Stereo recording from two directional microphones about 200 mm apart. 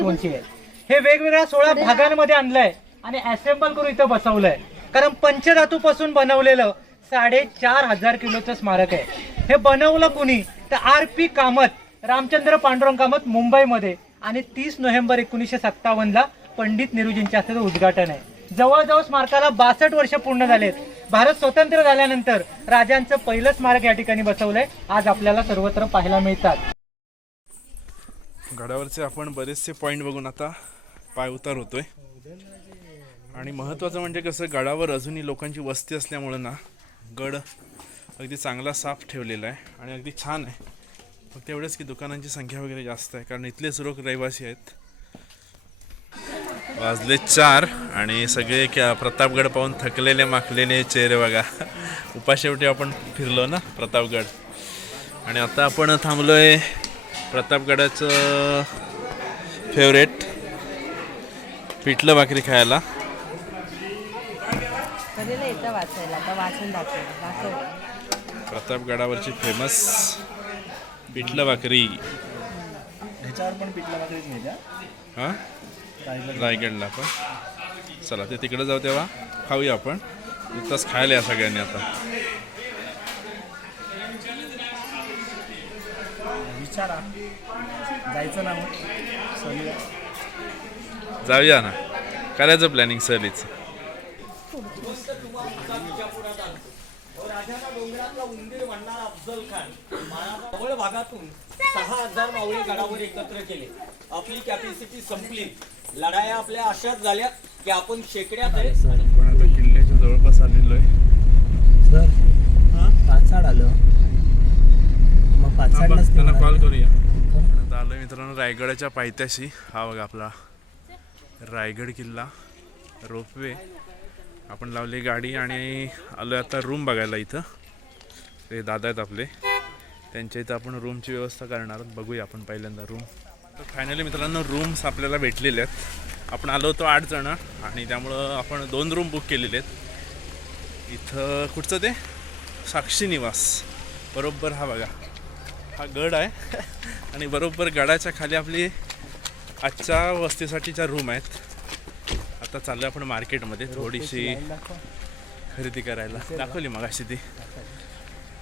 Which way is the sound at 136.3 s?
5° right (ahead or behind).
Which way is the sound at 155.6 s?
Centre (ahead or behind).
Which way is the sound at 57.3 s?
5° left (ahead or behind).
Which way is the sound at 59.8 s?
Centre (ahead or behind).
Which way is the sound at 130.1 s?
15° right (ahead or behind).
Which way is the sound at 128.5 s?
5° right (ahead or behind).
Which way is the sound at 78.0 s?
5° right (ahead or behind).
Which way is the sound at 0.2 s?
Centre (ahead or behind).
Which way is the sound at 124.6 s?
Centre (ahead or behind).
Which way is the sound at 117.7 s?
Centre (ahead or behind).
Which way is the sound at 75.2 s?
Centre (ahead or behind).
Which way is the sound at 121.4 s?
Centre (ahead or behind).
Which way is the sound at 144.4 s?
15° left (ahead or behind).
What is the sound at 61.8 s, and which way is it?
A man's voice, 5° right (ahead or behind).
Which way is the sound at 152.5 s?
5° left (ahead or behind).